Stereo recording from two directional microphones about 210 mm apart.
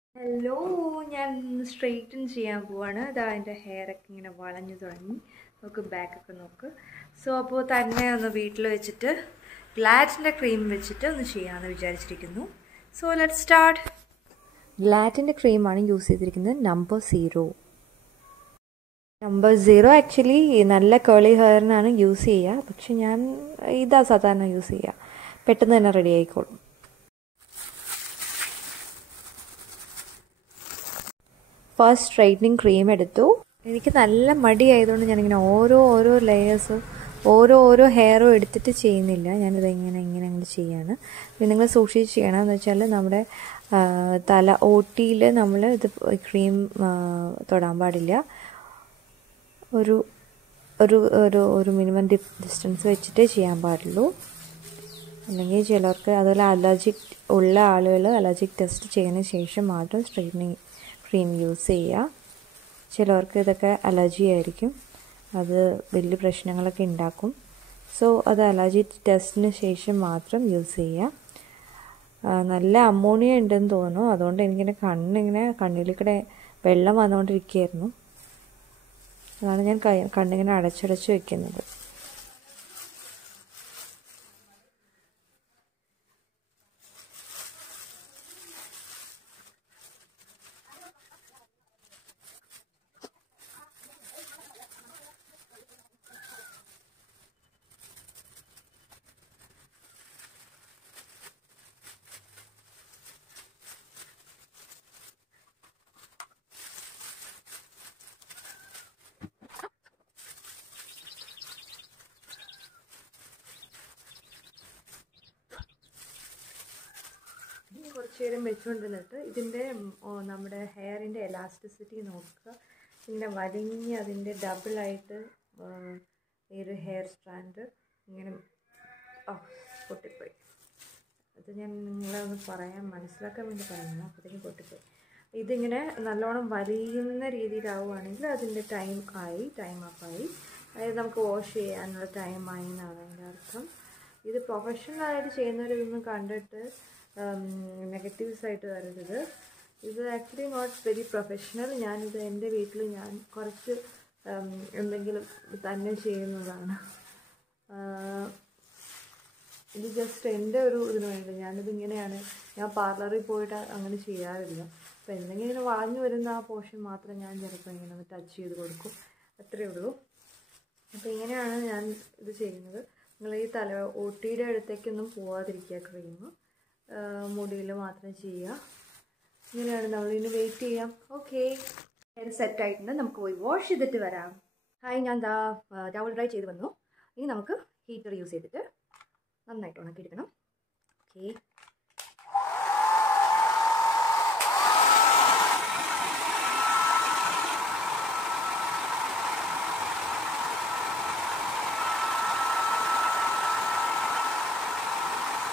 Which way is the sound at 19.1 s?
35° right (ahead or behind).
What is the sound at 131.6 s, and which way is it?
Speech, 5° right (ahead or behind).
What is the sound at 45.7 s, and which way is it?
Speech, 30° right (ahead or behind).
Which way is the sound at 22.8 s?
30° right (ahead or behind).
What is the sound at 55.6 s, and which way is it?
Speech, 30° right (ahead or behind).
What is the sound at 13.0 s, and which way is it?
A woman's voice, centre (ahead or behind).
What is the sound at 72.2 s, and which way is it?
A woman's voice, 25° right (ahead or behind).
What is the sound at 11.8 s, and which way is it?
A woman's voice, centre (ahead or behind).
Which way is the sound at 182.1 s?
15° right (ahead or behind).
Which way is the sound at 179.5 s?
5° right (ahead or behind).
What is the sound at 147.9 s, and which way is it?
Speech, centre (ahead or behind).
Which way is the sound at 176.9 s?
Centre (ahead or behind).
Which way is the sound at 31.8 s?
25° right (ahead or behind).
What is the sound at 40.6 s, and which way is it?
Speech, 30° right (ahead or behind).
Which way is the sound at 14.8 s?
20° right (ahead or behind).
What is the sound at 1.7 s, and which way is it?
A woman's voice, 5° right (ahead or behind).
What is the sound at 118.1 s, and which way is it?
Speech, centre (ahead or behind).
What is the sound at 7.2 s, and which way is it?
A woman's voice, centre (ahead or behind).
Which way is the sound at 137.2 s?
Centre (ahead or behind).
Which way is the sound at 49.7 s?
30° right (ahead or behind).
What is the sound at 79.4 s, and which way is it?
A woman's voice, 30° right (ahead or behind).